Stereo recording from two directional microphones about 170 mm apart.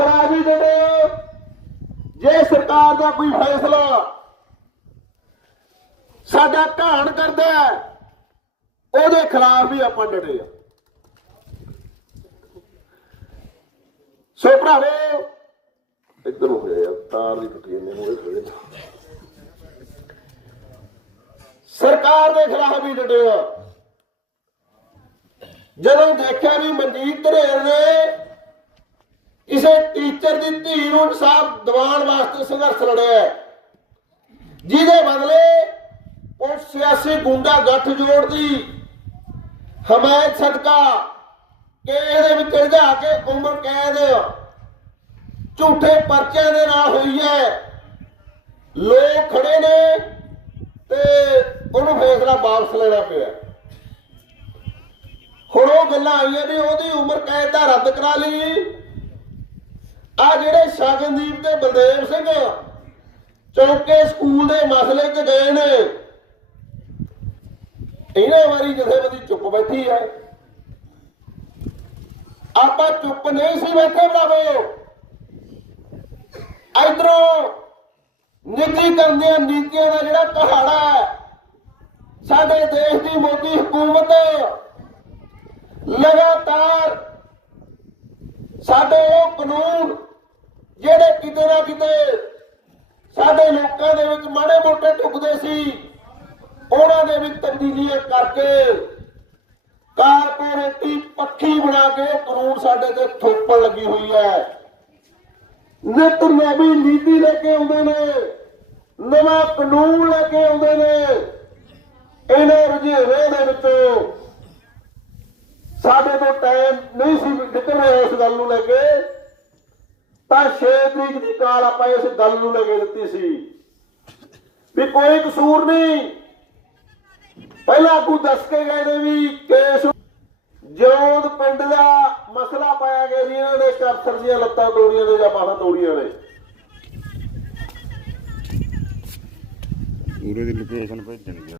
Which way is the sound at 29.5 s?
35° right (ahead or behind).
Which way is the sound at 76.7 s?
35° right (ahead or behind).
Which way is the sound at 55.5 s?
35° right (ahead or behind).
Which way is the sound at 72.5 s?
35° right (ahead or behind).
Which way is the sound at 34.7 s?
35° right (ahead or behind).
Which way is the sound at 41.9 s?
35° right (ahead or behind).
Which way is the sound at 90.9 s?
30° right (ahead or behind).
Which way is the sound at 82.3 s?
35° right (ahead or behind).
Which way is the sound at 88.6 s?
30° right (ahead or behind).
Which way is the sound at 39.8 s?
35° right (ahead or behind).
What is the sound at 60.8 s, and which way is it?
A man's voice, 40° right (ahead or behind).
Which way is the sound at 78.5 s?
35° right (ahead or behind).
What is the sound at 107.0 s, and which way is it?
Speech, 50° left (ahead or behind).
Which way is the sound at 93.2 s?
35° right (ahead or behind).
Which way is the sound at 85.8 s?
35° right (ahead or behind).